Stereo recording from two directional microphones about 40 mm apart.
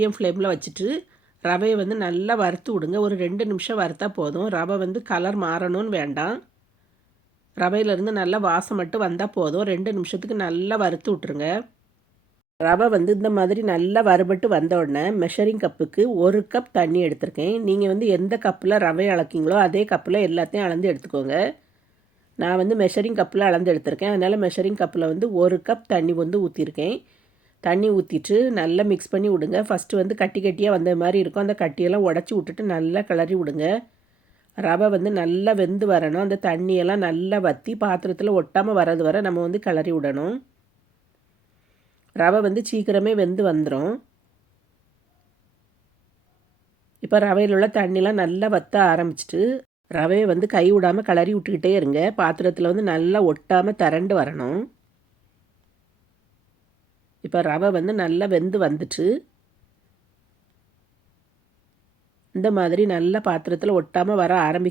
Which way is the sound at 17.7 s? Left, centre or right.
Right.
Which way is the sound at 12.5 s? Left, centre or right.
Right.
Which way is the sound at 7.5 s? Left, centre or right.
Right.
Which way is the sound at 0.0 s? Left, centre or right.
Right.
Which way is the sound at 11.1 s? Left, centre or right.
Right.